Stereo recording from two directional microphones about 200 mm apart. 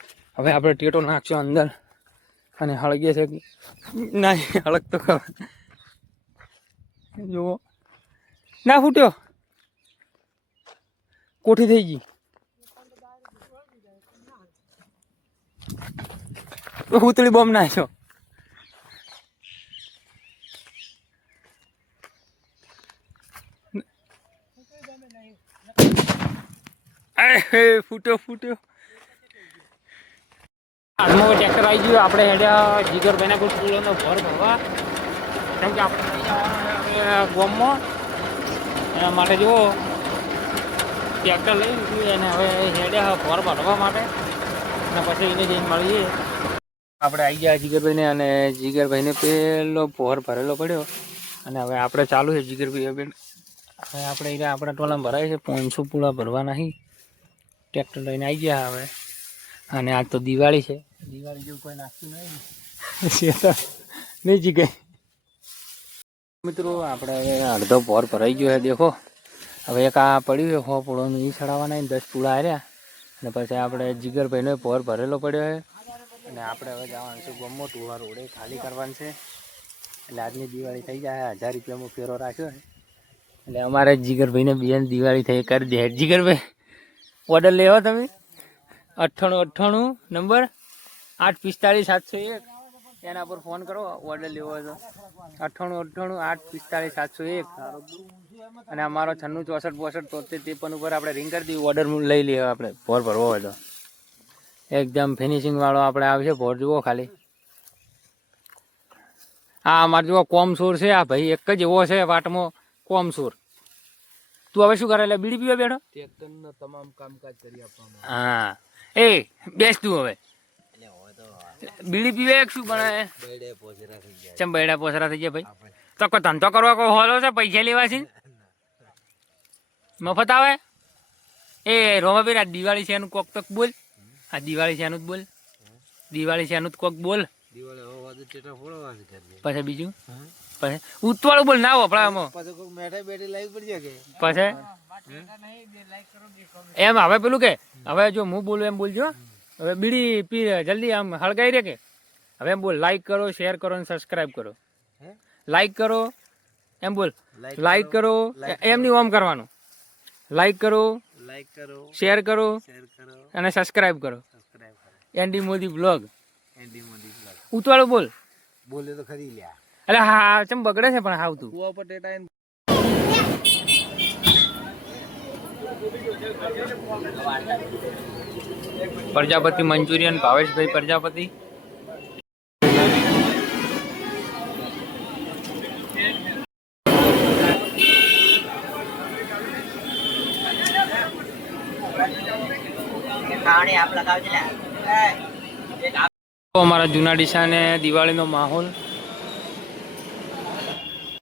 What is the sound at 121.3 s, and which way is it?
Speech, 10° right (ahead or behind).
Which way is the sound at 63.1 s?
25° left (ahead or behind).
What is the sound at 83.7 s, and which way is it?
Speech, 5° right (ahead or behind).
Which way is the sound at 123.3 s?
30° right (ahead or behind).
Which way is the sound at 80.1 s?
5° right (ahead or behind).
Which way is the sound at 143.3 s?
Centre (ahead or behind).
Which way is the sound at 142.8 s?
20° right (ahead or behind).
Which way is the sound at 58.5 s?
20° left (ahead or behind).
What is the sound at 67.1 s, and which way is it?
Speech, 15° right (ahead or behind).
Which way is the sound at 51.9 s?
15° left (ahead or behind).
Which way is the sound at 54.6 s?
15° right (ahead or behind).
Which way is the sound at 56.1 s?
25° left (ahead or behind).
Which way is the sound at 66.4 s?
15° right (ahead or behind).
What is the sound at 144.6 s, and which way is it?
Speech, 10° right (ahead or behind).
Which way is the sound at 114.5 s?
Centre (ahead or behind).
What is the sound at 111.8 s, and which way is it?
Speech, centre (ahead or behind).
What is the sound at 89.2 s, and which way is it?
Speech, 25° left (ahead or behind).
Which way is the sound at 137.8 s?
Centre (ahead or behind).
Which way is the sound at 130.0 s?
5° right (ahead or behind).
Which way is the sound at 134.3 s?
5° right (ahead or behind).